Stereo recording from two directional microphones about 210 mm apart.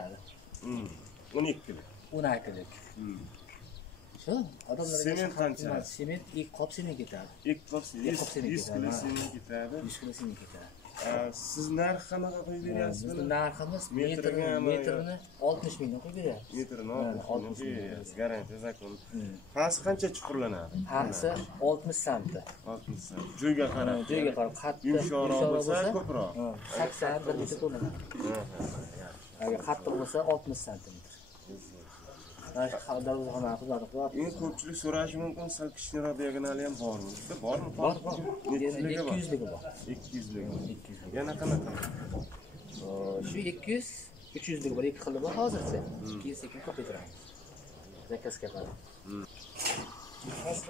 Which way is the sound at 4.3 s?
45° left (ahead or behind).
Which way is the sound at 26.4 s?
10° left (ahead or behind).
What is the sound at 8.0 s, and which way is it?
Speech, 50° left (ahead or behind).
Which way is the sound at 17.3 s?
25° left (ahead or behind).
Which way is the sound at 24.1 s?
10° left (ahead or behind).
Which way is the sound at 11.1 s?
45° left (ahead or behind).